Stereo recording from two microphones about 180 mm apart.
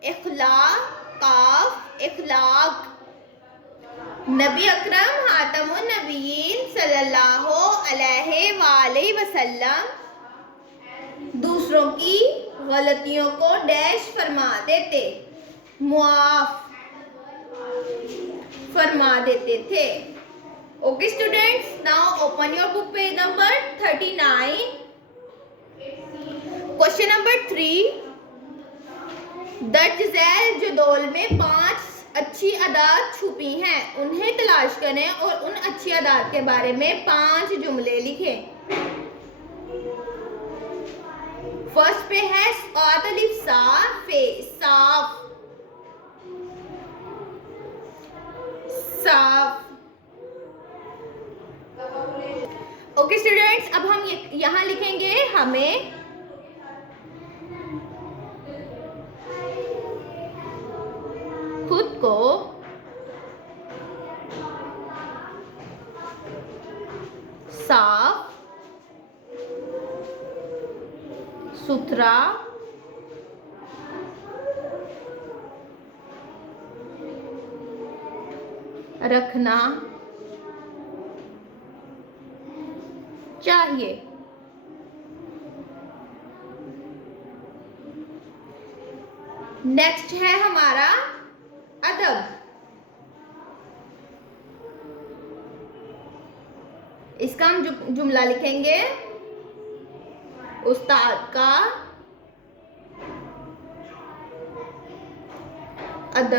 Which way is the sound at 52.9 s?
60° right (ahead or behind).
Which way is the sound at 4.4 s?
65° right (ahead or behind).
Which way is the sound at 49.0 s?
60° right (ahead or behind).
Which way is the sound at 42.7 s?
60° right (ahead or behind).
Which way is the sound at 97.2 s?
65° right (ahead or behind).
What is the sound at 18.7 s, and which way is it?
A woman's voice, 65° right (ahead or behind).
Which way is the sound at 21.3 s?
65° right (ahead or behind).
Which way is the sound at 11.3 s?
65° right (ahead or behind).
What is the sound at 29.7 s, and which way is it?
A child's voice, 65° right (ahead or behind).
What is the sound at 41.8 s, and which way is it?
A child's voice, 60° right (ahead or behind).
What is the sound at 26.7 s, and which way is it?
A child's voice, 65° right (ahead or behind).